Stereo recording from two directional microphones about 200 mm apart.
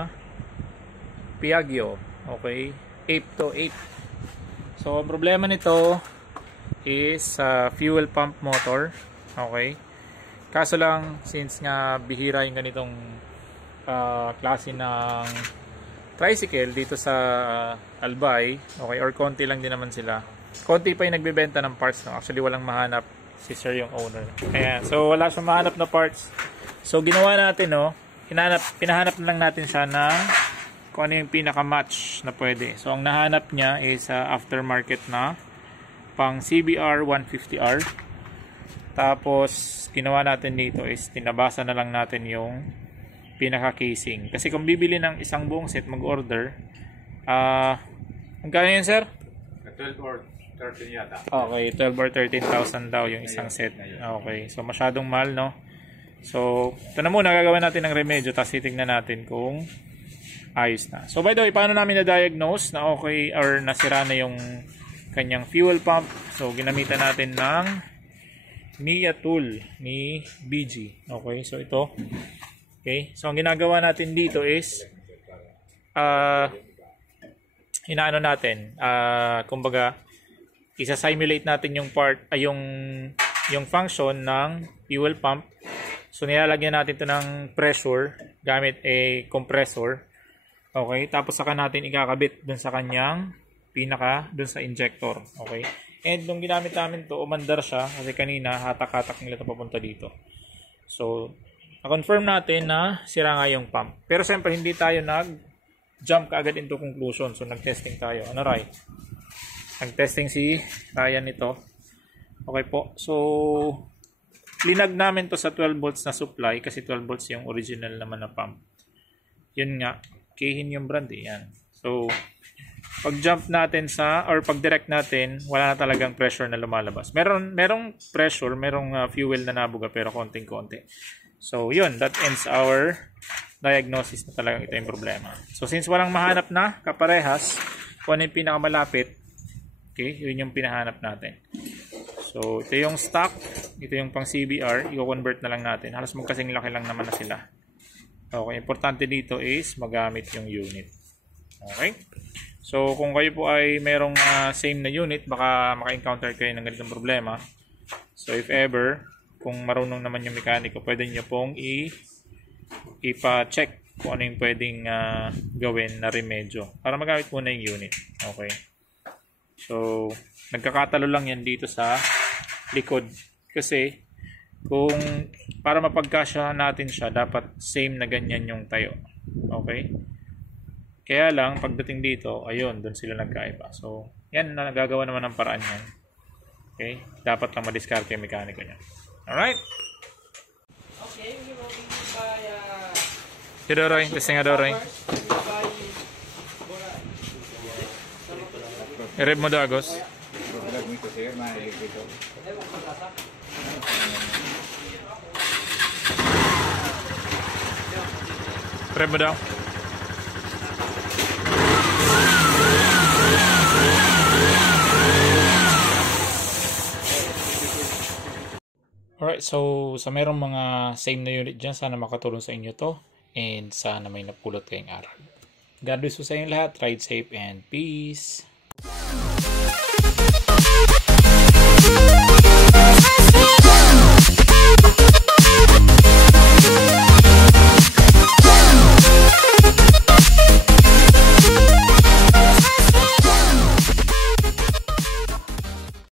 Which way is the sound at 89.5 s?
10° right (ahead or behind).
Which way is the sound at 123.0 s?
5° right (ahead or behind).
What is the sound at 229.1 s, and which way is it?
Music, centre (ahead or behind).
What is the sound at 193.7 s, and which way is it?
Speech, centre (ahead or behind).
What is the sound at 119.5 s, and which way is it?
Speech, 5° right (ahead or behind).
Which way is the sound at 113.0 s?
20° right (ahead or behind).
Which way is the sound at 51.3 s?
20° right (ahead or behind).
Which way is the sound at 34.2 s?
Centre (ahead or behind).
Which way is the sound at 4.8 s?
25° right (ahead or behind).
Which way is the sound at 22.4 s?
15° right (ahead or behind).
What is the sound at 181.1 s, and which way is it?
A man's voice, 5° right (ahead or behind).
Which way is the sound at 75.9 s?
5° right (ahead or behind).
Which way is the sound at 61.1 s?
30° right (ahead or behind).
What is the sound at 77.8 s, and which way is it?
Speech, centre (ahead or behind).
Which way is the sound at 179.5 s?
5° right (ahead or behind).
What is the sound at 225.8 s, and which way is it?
Speech, 30° left (ahead or behind).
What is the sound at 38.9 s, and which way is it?
Speech, 10° right (ahead or behind).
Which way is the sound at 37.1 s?
20° right (ahead or behind).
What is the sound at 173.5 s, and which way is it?
Speech, centre (ahead or behind).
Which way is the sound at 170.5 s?
Centre (ahead or behind).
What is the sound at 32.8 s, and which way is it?
Speech, 25° right (ahead or behind).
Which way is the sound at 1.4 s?
10° right (ahead or behind).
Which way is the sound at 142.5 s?
10° right (ahead or behind).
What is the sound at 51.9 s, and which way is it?
A man's voice, 10° right (ahead or behind).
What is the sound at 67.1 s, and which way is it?
Speech, 10° right (ahead or behind).